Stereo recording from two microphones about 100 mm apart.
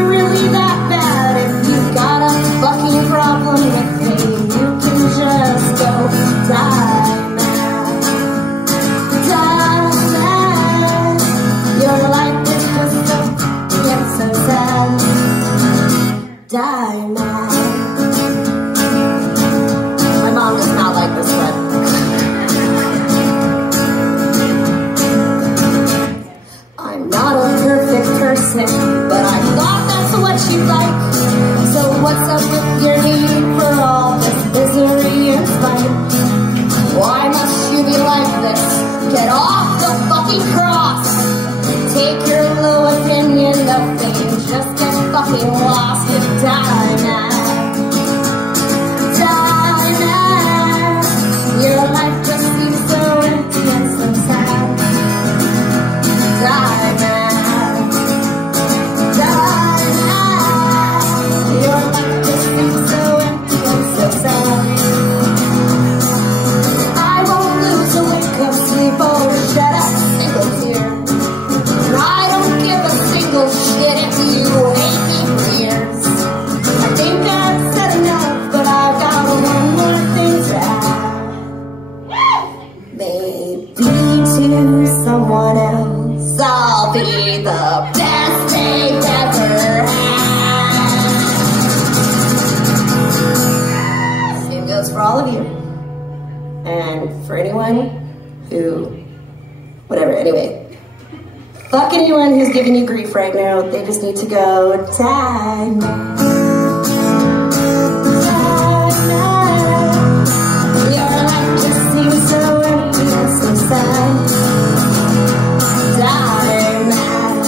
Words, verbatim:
Really that bad? If you got a fucking problem with me, you can just go die now. Die now. Your life is just so and so sad. Die now. My mom does not like this one. I'm not a perfect person, but I thought that's what you like. So what's up with your need for all this misery and spite? Why must you be like this? Get off the fucking cross. Take your low opinion of things, just get fucking lost and die now. Die now. Your life just seems so empty and so sad. Die now. Die now. Your life just seems so empty and so sad. I won't lose a wink of sleep or shed a single tear. I don't give a single shit if you hate me for years. I think I've said enough, but I've got one more thing to add. Maybe to someone else I'll be the best they've ever had. Same goes for all of you. And for anyone who, whatever, anyway. Fuck anyone who's giving you grief right now. They just need to go die now. Die now. Your life just seems so empty and so sad. Die.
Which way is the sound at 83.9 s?
40° right (ahead or behind).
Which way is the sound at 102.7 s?
40° right (ahead or behind).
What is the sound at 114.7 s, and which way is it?
Music, 40° right (ahead or behind).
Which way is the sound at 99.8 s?
45° right (ahead or behind).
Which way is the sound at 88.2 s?
40° right (ahead or behind).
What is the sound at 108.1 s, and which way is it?
Music, 45° right (ahead or behind).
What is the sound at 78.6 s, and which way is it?
Music, 40° right (ahead or behind).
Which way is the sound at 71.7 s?
40° right (ahead or behind).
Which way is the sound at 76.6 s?
40° right (ahead or behind).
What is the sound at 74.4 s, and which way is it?
Music, 45° right (ahead or behind).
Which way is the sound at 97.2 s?
45° right (ahead or behind).